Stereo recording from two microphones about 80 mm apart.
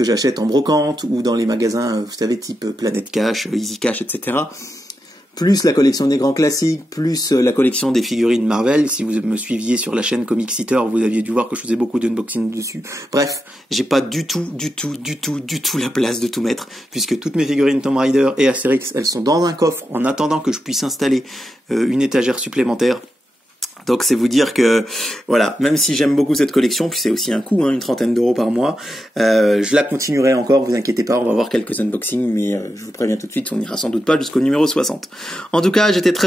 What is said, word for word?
que j'achète en brocante ou dans les magasins, vous savez, type Planète Cash, Easy Cash, et cetera. Plus la collection des grands classiques, plus la collection des figurines Marvel. Si vous me suiviez sur la chaîne Comic Seater, vous aviez dû voir que je faisais beaucoup d'unboxing dessus. Bref, j'ai pas du tout, du tout, du tout, du tout la place de tout mettre, puisque toutes mes figurines Tomb Raider et Astérix, elles sont dans un coffre en attendant que je puisse installer euh, une étagère supplémentaire. Donc c'est vous dire que, voilà, même si j'aime beaucoup cette collection, puis c'est aussi un coût, hein, une trentaine d'euros par mois, euh, je la continuerai encore, vous inquiétez pas, on va voir quelques unboxings, mais euh, je vous préviens tout de suite, on n'ira sans doute pas jusqu'au numéro soixante. En tout cas, j'étais très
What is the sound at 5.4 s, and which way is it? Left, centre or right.
Speech, left.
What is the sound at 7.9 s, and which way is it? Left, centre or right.
Speech, centre.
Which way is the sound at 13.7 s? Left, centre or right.
Centre.